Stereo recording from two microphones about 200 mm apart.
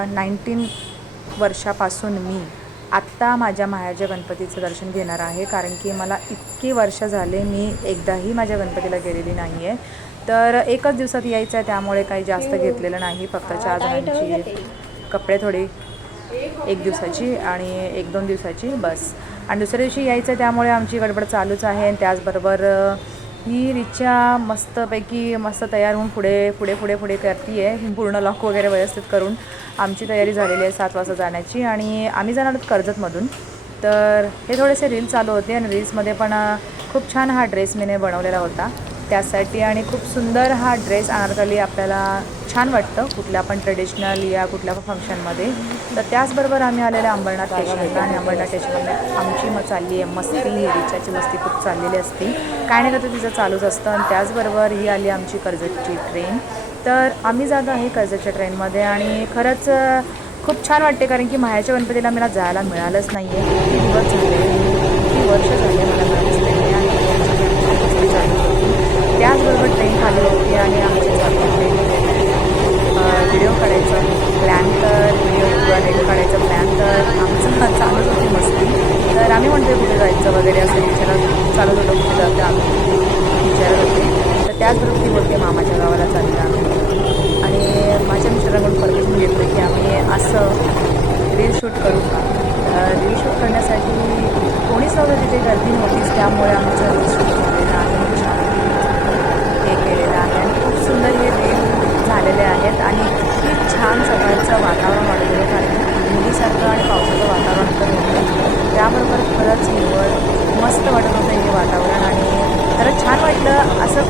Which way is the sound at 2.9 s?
10° right (ahead or behind).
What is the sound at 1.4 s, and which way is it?
Speech, 10° right (ahead or behind).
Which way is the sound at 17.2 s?
5° right (ahead or behind).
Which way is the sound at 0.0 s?
10° right (ahead or behind).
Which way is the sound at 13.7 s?
25° left (ahead or behind).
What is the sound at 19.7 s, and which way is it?
Speech, 10° right (ahead or behind).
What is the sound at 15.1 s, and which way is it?
Speech, 5° right (ahead or behind).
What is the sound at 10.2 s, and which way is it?
Speech, 5° right (ahead or behind).